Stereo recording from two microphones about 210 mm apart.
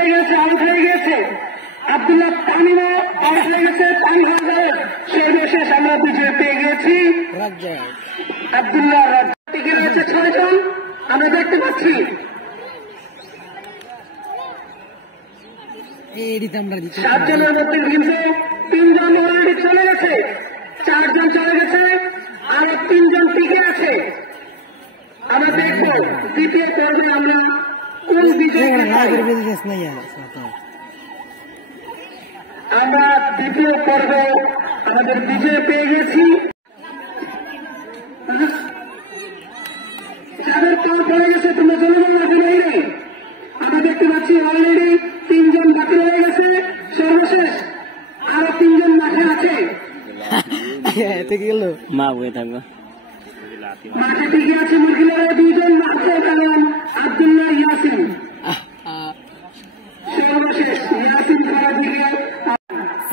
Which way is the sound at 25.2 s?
55° right (ahead or behind).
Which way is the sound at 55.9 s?
45° right (ahead or behind).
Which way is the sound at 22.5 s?
50° right (ahead or behind).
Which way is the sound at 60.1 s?
50° right (ahead or behind).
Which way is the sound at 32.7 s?
50° right (ahead or behind).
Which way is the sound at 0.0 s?
60° right (ahead or behind).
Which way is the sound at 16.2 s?
50° left (ahead or behind).